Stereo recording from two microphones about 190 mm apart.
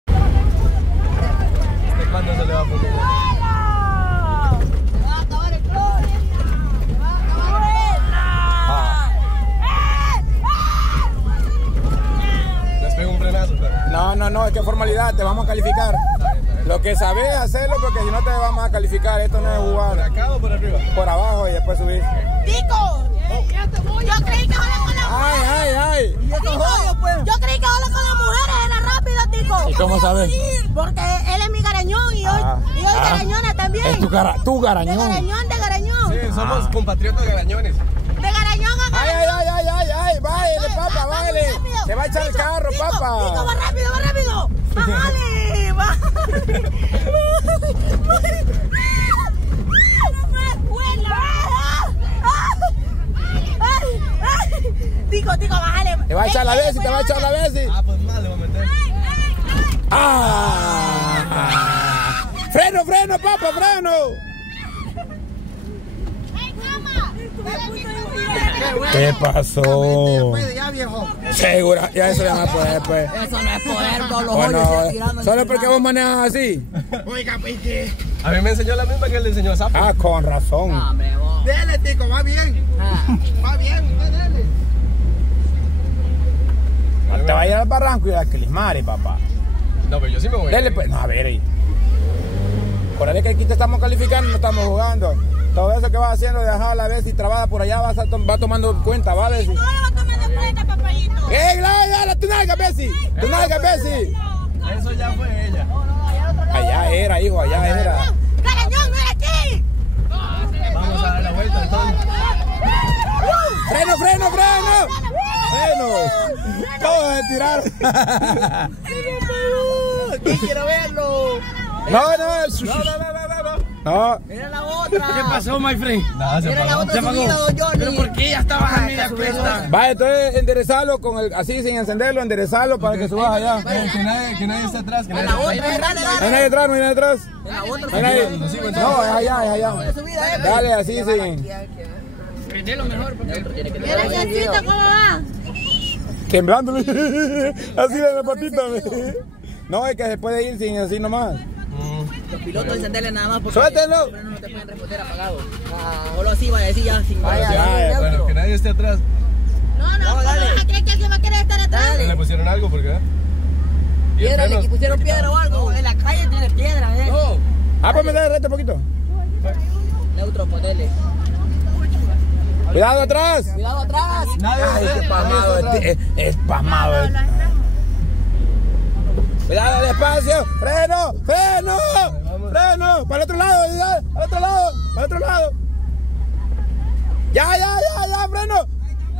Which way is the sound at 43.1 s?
25° left (ahead or behind).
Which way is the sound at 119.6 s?
20° right (ahead or behind).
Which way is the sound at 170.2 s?
30° right (ahead or behind).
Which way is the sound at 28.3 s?
10° right (ahead or behind).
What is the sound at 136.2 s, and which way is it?
Speech, 40° left (ahead or behind).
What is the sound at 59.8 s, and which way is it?
Groan, 35° left (ahead or behind).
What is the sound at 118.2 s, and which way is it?
A man's voice, 55° left (ahead or behind).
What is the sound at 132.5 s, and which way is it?
A man's voice, 20° left (ahead or behind).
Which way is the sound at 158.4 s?
55° left (ahead or behind).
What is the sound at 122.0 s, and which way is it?
Speech, 5° left (ahead or behind).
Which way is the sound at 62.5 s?
40° left (ahead or behind).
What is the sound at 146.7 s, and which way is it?
Speech, 5° right (ahead or behind).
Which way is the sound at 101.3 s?
35° left (ahead or behind).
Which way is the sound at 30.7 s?
10° right (ahead or behind).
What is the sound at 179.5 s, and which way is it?
Speech, 45° left (ahead or behind).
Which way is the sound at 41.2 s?
35° left (ahead or behind).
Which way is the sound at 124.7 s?
30° right (ahead or behind).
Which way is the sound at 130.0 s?
50° left (ahead or behind).